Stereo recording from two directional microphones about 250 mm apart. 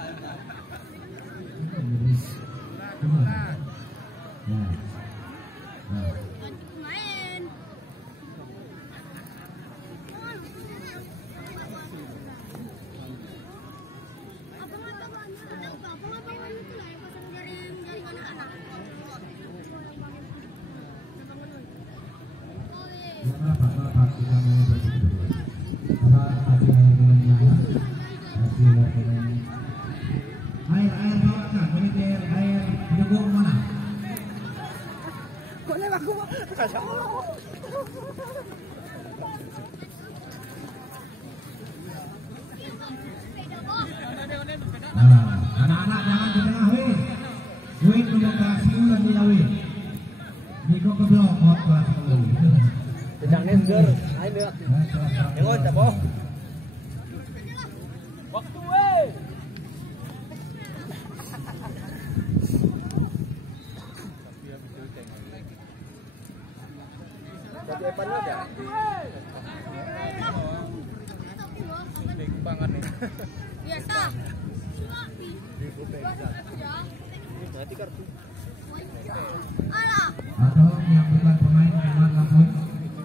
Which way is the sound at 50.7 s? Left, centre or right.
Centre.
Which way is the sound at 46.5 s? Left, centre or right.
Centre.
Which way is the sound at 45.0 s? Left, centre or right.
Centre.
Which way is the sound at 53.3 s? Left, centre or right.
Right.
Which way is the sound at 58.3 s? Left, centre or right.
Left.